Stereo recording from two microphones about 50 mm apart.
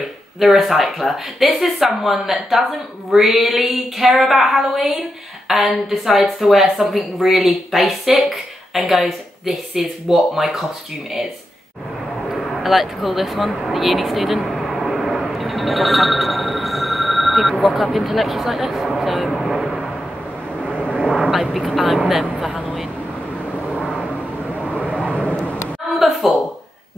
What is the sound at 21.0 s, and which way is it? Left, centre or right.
Speech, centre.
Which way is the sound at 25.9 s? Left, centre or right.
Centre.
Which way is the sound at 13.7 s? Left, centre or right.
Centre.